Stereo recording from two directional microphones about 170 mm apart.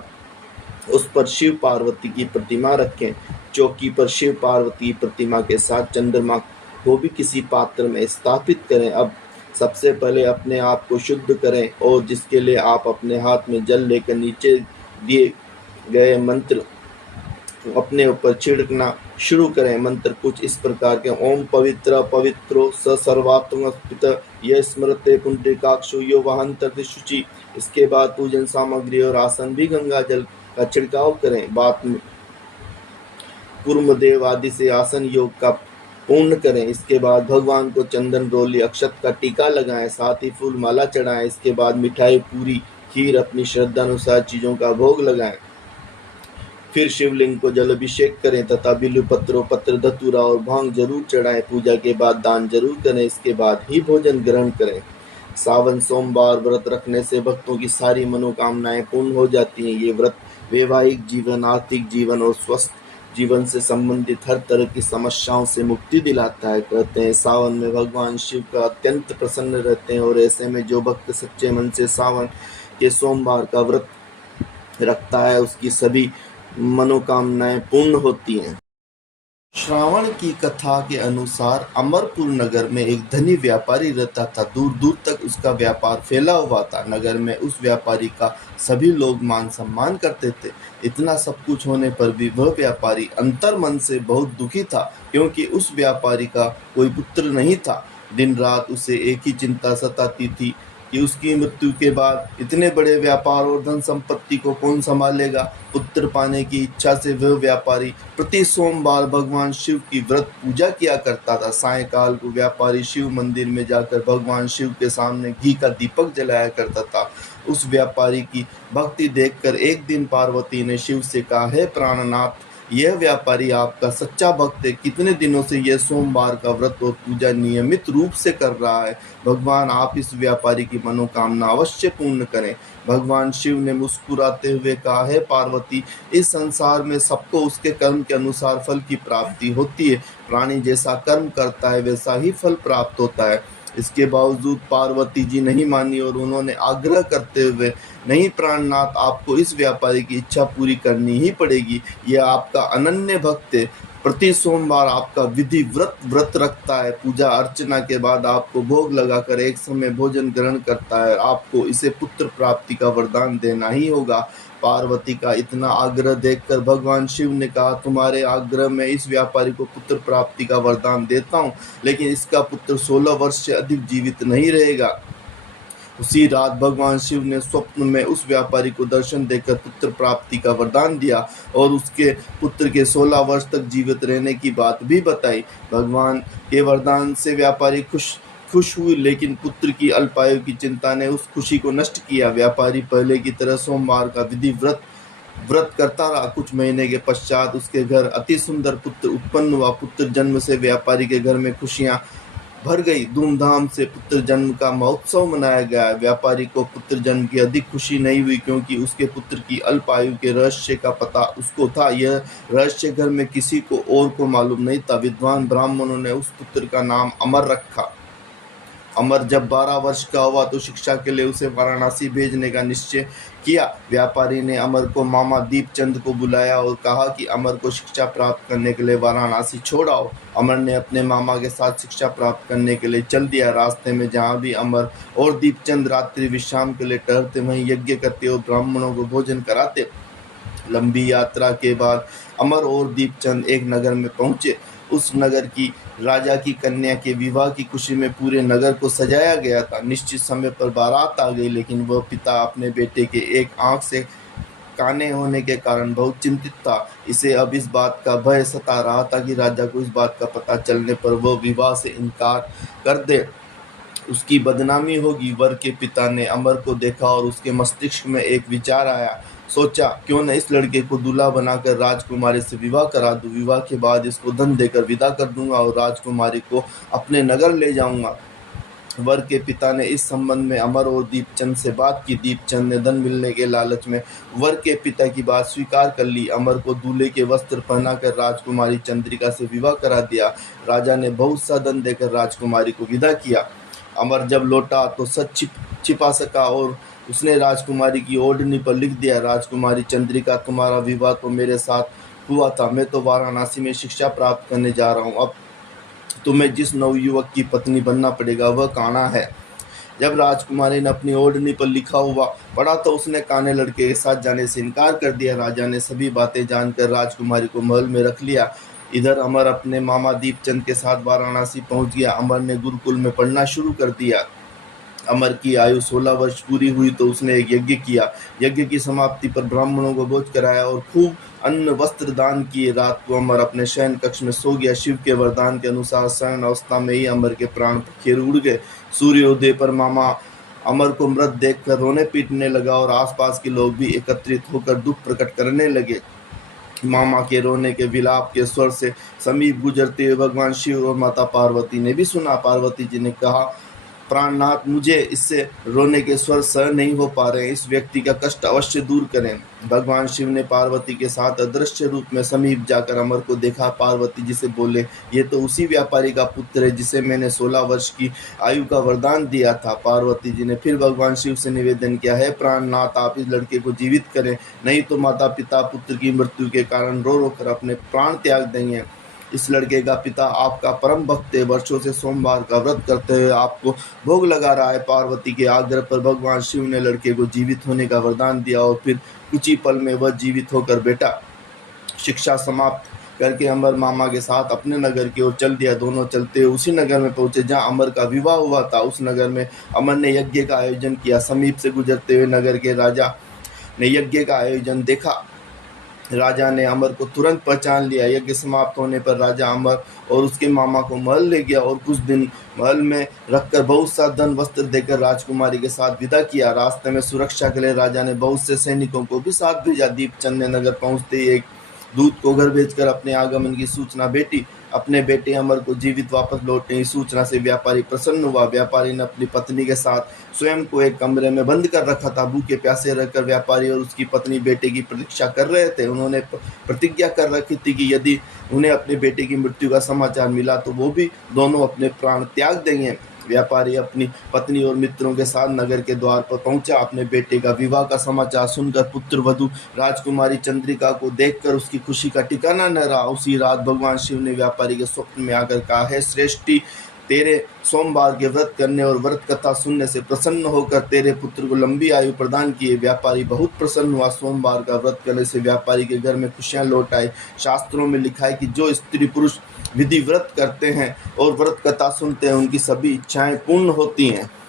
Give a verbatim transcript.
उस पर शिव पार्वती की प्रतिमा रखें। चौकी पर शिव पार्वती प्रतिमा के साथ चंद्रमा को भी किसी पात्र में स्थापित करें। अब सबसे पहले अपने आप को शुद्ध करें और जिसके लिए आप अपने हाथ में जल लेकर नीचे दिए गए मंत्र अपने ऊपर छिड़कना शुरू करें। मंत्र कुछ इस प्रकार के ओम पवित्र पवित्रो स सर्वात्मस्पित यह स्मृते पुंडरीकाक्षो यो वाहन शुचि। इसके बाद पूजन सामग्री और आसन भी गंगा जल का छिड़काव करें। बाद में कूर्मदेव आदि से आसन योग का पूर्ण करें। इसके बाद भगवान को चंदन रोली अक्षत का टीका लगाएं, साथ ही फूल माला चढ़ाएं। इसके बाद मिठाई पूरी खीर अपनी श्रद्धा अनुसार चीजों का भोग लगाएं। फिर शिवलिंग को जलाभिषेक करें तथा बिल्व पत्रों पत्र धतूरा और भांग जरूर चढ़ाएं। पूजा के बाद दान जरूर करें, इसके बाद ही भोजन ग्रहण करें। सावन सोमवार व्रत रखने से भक्तों की सारी मनोकामनाएं पूर्ण हो जाती हैं। ये व्रत वैवाहिक जीवन, आर्थिक जीवन और स्वस्थ जीवन से संबंधित हर तरह की समस्याओं से मुक्ति दिलाता है। कहते हैं सावन में भगवान शिव का अत्यंत प्रसन्न रहते हैं और ऐसे में जो भक्त सच्चे मन से सावन के सोमवार का व्रत रखता है उसकी सभी मनोकामनाएं पूर्ण होती हैं। श्रावण की कथा के अनुसार अमरपुर नगर में एक धनी व्यापारी रहता था। दूर दूर तक उसका व्यापार फैला हुआ था। नगर में उस व्यापारी का सभी लोग मान सम्मान करते थे। इतना सब कुछ होने पर भी वह व्यापारी अंतर मन से बहुत दुखी था, क्योंकि उस व्यापारी का कोई पुत्र नहीं था। दिन रात उसे एक ही चिंता सताती थी कि उसकी मृत्यु के बाद इतने बड़े व्यापार और धन संपत्ति को कौन संभालेगा। पुत्र पाने की इच्छा से वह व्यापारी प्रति सोमवार भगवान शिव की व्रत पूजा किया करता था। सायंकाल को व्यापारी शिव मंदिर में जाकर भगवान शिव के सामने घी का दीपक जलाया करता था। उस व्यापारी की भक्ति देखकर एक दिन पार्वती ने शिव से कहा, हे प्राणनाथ, यह व्यापारी आपका सच्चा भक्त है। कितने दिनों से यह सोमवार का व्रत और पूजा नियमित रूप से कर रहा है। भगवान आप इस व्यापारी की मनोकामना अवश्य पूर्ण करें। भगवान शिव ने मुस्कुराते हुए कहा, है पार्वती, इस संसार में सबको उसके कर्म के अनुसार फल की प्राप्ति होती है। प्राणी जैसा कर्म करता है वैसा ही फल प्राप्त होता है। इसके बावजूद पार्वती जी नहीं मानी और उन्होंने आग्रह करते हुए, नहीं प्राणनाथ, आपको इस व्यापारी की इच्छा पूरी करनी ही पड़ेगी। यह आपका अनन्य भक्त है, प्रति सोमवार आपका विधि व्रत व्रत रखता है। पूजा अर्चना के बाद आपको भोग लगाकर एक समय भोजन ग्रहण करता है। आपको इसे पुत्र प्राप्ति का वरदान देना ही होगा। पार्वती का इतना आग्रह देखकर भगवान शिव ने कहा, तुम्हारे आग्रह में इस व्यापारी को पुत्र प्राप्ति का वरदान देता हूँ, लेकिन इसका पुत्र सोलह वर्ष से अधिक जीवित नहीं रहेगा। उसी रात भगवान शिव ने स्वप्न में उस व्यापारी को दर्शन देकर पुत्र प्राप्ति का वरदान दिया और उसके पुत्र के सोलह वर्ष तक जीवित रहने की बात भी बताई। भगवान के वरदान से व्यापारी खुश खुश हुई, लेकिन पुत्र की अल्पायु की चिंता ने उस खुशी को नष्ट किया। व्यापारी पहले की तरह सोमवार का विधि व्रत व्रत करता रहा। कुछ महीने के पश्चात उसके घर अति सुंदर पुत्र उत्पन्न हुआ। पुत्र जन्म से व्यापारी के घर में खुशियां भर गई। धूमधाम से पुत्र जन्म का महोत्सव मनाया गया। व्यापारी को पुत्र जन्म की अधिक खुशी नहीं हुई, क्योंकि उसके पुत्र की अल्पायु के रहस्य का पता उसको था। यह रहस्य घर में किसी को और को मालूम नहीं था। विद्वान ब्राह्मणों ने उस पुत्र का नाम अमर रखा। अमर जब बारह वर्ष का हुआ तो शिक्षा के लिए उसे वाराणसी भेजने का निश्चय किया। व्यापारी ने अमर को मामा दीपचंद को बुलाया और कहा कि अमर को शिक्षा प्राप्त करने के लिए वाराणसी छोड़ आओ। अमर ने अपने मामा के साथ शिक्षा प्राप्त करने के लिए चल दिया। रास्ते में जहाँ भी अमर और दीपचंद रात्रि विश्राम के लिए ठहरते, वहीं यज्ञ करते और ब्राह्मणों को भोजन कराते। लंबी यात्रा के बाद अमर और दीपचंद एक नगर में पहुँचे। उस नगर की राजा की कन्या के विवाह की खुशी में पूरे नगर को सजाया गया था। निश्चित समय पर बारात आ गई, लेकिन वह पिता अपने बेटे के एक आंख से काने होने के कारण बहुत चिंतित था। इसे अब इस बात का भय सता रहा था कि राजा को इस बात का पता चलने पर वह विवाह से इनकार कर दे, उसकी बदनामी होगी। वर के पिता ने अमर को देखा और उसके मस्तिष्क में एक विचार आया। सोचा, क्यों न इस लड़के को दूल्हा बनाकर राजकुमारी से विवाह करा दूं। विवाह के बाद इसको धन देकर विदा कर दूंगा और राजकुमारी को अपने नगर ले जाऊंगा। वर के पिता ने इस संबंध में अमर और दीपचंद से बात की। दीपचंद ने धन मिलने के लालच में वर के पिता की बात स्वीकार कर ली। अमर को दूल्हे के वस्त्र पहनाकर राजकुमारी चंद्रिका से विवाह करा दिया। राजा ने बहुत सा धन देकर राजकुमारी को विदा किया। अमर जब लौटा तो सच छिप छिपा सका और उसने राजकुमारी की ओढ़नी पर लिख दिया, राजकुमारी चंद्रिका, तुम्हारा विवाह तो मेरे साथ हुआ था। मैं तो वाराणसी में शिक्षा प्राप्त करने जा रहा हूँ। अब तुम्हें जिस नवयुवक की पत्नी बनना पड़ेगा वह कान्हा है। जब राजकुमारी ने अपनी ओढ़नी पर लिखा हुआ पढ़ा तो उसने कान्हा लड़के के साथ जाने से इनकार कर दिया। राजा ने सभी बातें जानकर राजकुमारी को महल में रख लिया। इधर अमर अपने मामा दीपचंद के साथ वाराणसी पहुंच गया। अमर ने गुरुकुल में पढ़ना शुरू कर दिया। अमर की आयु सोलह वर्ष पूरी हुई तो उसने एक यज्ञ किया। यज्ञ की समाप्ति पर ब्राह्मणों को भोज कराया और खूब अन्न वस्त्र दान किए। रात को अमर अपने शयन कक्ष में सो गया। शिव के वरदान के अनुसार शयन अवस्था में ही अमर के प्राण पखेर उड़ गए। सूर्योदय पर मामा अमर को मृत देखकर रोने पीटने लगा और आसपास के लोग भी एकत्रित होकर दुख प्रकट करने लगे। मामा के रोने के विलाप के स्वर से समीप गुजरते हुए भगवान शिव और माता पार्वती ने भी सुना। पार्वती जी ने कहा, प्राणनाथ, मुझे इससे रोने के स्वर सहन नहीं हो पा रहे हैं, इस व्यक्ति का कष्ट अवश्य दूर करें। भगवान शिव ने पार्वती के साथ अदृश्य रूप में समीप जाकर अमर को देखा। पार्वती जी से बोले, ये तो उसी व्यापारी का पुत्र है जिसे मैंने सोलह वर्ष की आयु का वरदान दिया था। पार्वती जी ने फिर भगवान शिव से निवेदन किया, है प्राणनाथ, आप इस लड़के को जीवित करें, नहीं तो माता पिता पुत्र की मृत्यु के कारण रो रो कर अपने प्राण त्याग देंगे। इस लड़के का पिता आपका परम भक्त है, वर्षों से सोमवार का व्रत करते हुए आपको भोग लगा रहा है। पार्वती के आग्रह पर भगवान शिव ने लड़के को जीवित होने का वरदान दिया और फिर कुछ ही पल में वह जीवित होकर बेटा। शिक्षा समाप्त करके अमर मामा के साथ अपने नगर की ओर चल दिया। दोनों चलते हुए उसी नगर में पहुंचे जहां अमर का विवाह हुआ था। उस नगर में अमर ने यज्ञ का आयोजन किया। समीप से गुजरते हुए नगर के राजा ने यज्ञ का आयोजन देखा। राजा ने अमर को तुरंत पहचान लिया। यज्ञ समाप्त होने पर राजा अमर और उसके मामा को महल ले गया और कुछ दिन महल में रखकर बहुत सा धन वस्त्र देकर राजकुमारी के साथ विदा किया। रास्ते में सुरक्षा के लिए राजा ने बहुत से सैनिकों को भी साथ भेजा। दीपचंद ने नगर पहुंचते ही एक दूत को घर भेजकर अपने आगमन की सूचना भेजी। अपने बेटे अमर को जीवित वापस लौटने की सूचना से व्यापारी प्रसन्न हुआ। व्यापारी ने अपनी पत्नी के साथ स्वयं को एक कमरे में बंद कर रखा था। भूखे प्यासे रहकर व्यापारी और उसकी पत्नी बेटे की प्रतीक्षा कर रहे थे। उन्होंने प्रतिज्ञा कर रखी थी कि यदि उन्हें अपने बेटे की मृत्यु का समाचार मिला तो वो भी दोनों अपने प्राण त्याग देंगे। व्यापारी अपनी पत्नी और मित्रों के साथ नगर के द्वार पर पहुंचा। अपने बेटे का विवाह का समाचार सुनकर पुत्र वधू राजकुमारी चंद्रिका को देखकर उसकी खुशी का ठिकाना न रहा। उसी रात भगवान शिव ने व्यापारी के स्वप्न में आकर कहा, है श्रेष्ठी, तेरे सोमवार के व्रत करने और व्रत कथा सुनने से प्रसन्न होकर तेरे पुत्र को लंबी आयु प्रदान किए। व्यापारी बहुत प्रसन्न हुआ। सोमवार का व्रत करने से व्यापारी के घर में खुशियां लौट आई। शास्त्रों में लिखा है कि जो स्त्री पुरुष विधि व्रत करते हैं और व्रत कथा सुनते हैं उनकी सभी इच्छाएं पूर्ण होती हैं।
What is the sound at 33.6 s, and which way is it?
Speech, 35° left (ahead or behind).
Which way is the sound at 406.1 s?
45° left (ahead or behind).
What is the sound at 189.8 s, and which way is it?
Speech, 45° left (ahead or behind).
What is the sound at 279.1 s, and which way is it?
Speech, 40° left (ahead or behind).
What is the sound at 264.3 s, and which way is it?
Speech, 35° left (ahead or behind).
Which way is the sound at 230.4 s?
45° left (ahead or behind).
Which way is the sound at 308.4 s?
40° left (ahead or behind).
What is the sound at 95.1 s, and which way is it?
Speech, 40° left (ahead or behind).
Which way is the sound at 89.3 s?
45° left (ahead or behind).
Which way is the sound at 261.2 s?
40° left (ahead or behind).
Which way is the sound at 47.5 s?
35° left (ahead or behind).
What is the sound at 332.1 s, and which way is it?
Speech, 45° left (ahead or behind).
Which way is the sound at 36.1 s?
35° left (ahead or behind).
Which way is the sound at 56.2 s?
35° left (ahead or behind).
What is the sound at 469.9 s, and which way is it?
Speech, 45° left (ahead or behind).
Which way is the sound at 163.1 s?
45° left (ahead or behind).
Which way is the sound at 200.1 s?
45° left (ahead or behind).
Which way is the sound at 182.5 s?
45° left (ahead or behind).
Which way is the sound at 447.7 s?
40° left (ahead or behind).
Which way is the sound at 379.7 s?
45° left (ahead or behind).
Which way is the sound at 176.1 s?
45° left (ahead or behind).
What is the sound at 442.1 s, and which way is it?
Speech, 45° left (ahead or behind).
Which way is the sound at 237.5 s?
45° left (ahead or behind).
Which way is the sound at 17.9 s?
35° left (ahead or behind).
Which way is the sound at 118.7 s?
45° left (ahead or behind).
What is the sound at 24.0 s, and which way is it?
Speech, 35° left (ahead or behind).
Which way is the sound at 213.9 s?
40° left (ahead or behind).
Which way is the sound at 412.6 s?
45° left (ahead or behind).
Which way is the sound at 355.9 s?
40° left (ahead or behind).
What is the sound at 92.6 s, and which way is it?
Speech, 40° left (ahead or behind).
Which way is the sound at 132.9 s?
40° left (ahead or behind).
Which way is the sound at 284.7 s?
40° left (ahead or behind).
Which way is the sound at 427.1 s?
45° left (ahead or behind).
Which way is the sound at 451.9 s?
40° left (ahead or behind).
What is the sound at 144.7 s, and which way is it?
Speech, 45° left (ahead or behind).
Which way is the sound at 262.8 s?
35° left (ahead or behind).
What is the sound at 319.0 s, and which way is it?
Speech, 45° left (ahead or behind).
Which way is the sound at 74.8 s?
35° left (ahead or behind).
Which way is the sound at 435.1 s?
45° left (ahead or behind).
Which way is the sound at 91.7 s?
30° left (ahead or behind).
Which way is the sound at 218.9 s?
45° left (ahead or behind).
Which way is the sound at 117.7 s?
40° left (ahead or behind).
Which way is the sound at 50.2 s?
35° left (ahead or behind).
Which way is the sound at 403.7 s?
45° left (ahead or behind).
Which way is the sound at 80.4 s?
40° left (ahead or behind).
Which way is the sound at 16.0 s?
35° left (ahead or behind).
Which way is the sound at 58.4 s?
35° left (ahead or behind).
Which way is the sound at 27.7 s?
35° left (ahead or behind).